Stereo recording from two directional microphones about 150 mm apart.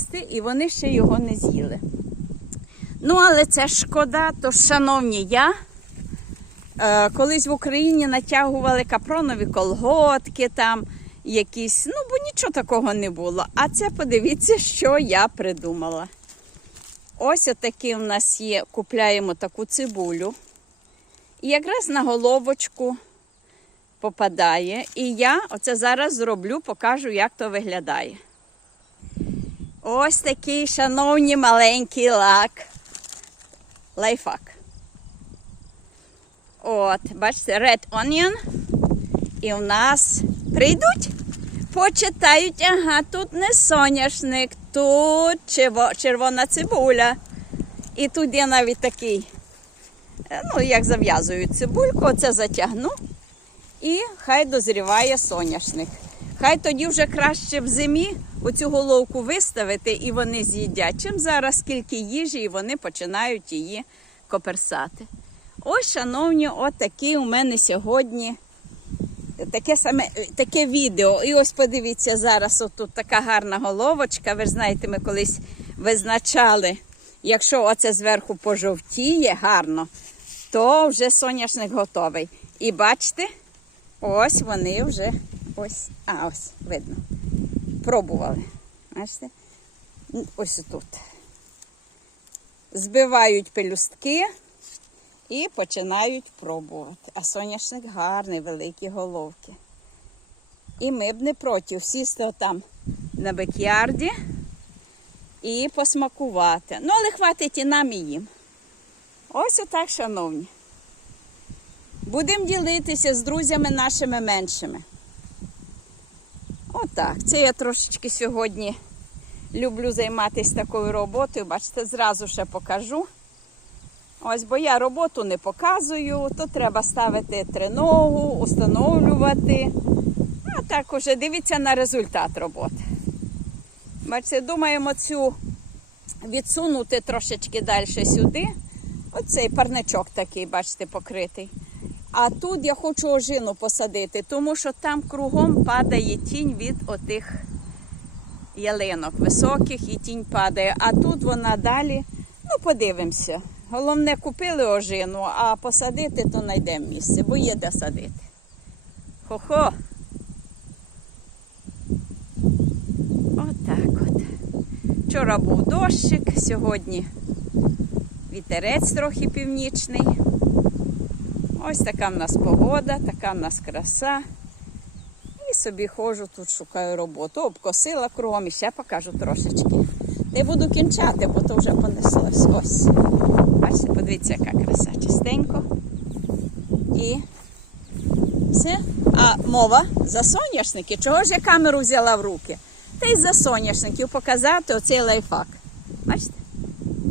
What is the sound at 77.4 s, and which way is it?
Speech, 10° left (ahead or behind).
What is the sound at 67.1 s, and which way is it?
Speech, 35° left (ahead or behind).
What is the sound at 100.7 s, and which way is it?
Speech, 20° left (ahead or behind).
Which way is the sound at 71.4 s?
25° left (ahead or behind).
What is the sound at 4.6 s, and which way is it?
A woman's voice, 5° right (ahead or behind).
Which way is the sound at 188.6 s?
30° left (ahead or behind).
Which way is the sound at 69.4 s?
15° left (ahead or behind).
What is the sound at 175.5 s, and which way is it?
Speech, 15° left (ahead or behind).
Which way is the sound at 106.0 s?
45° left (ahead or behind).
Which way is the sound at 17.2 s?
10° left (ahead or behind).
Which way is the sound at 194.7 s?
25° left (ahead or behind).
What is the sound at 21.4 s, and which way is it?
Speech, 5° left (ahead or behind).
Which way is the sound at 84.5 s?
20° left (ahead or behind).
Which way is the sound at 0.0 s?
15° left (ahead or behind).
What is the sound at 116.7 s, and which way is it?
Speech, 20° left (ahead or behind).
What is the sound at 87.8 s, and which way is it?
Speech, 20° left (ahead or behind).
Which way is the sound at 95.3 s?
30° left (ahead or behind).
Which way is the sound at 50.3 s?
Centre (ahead or behind).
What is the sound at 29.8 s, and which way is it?
Speech, 5° left (ahead or behind).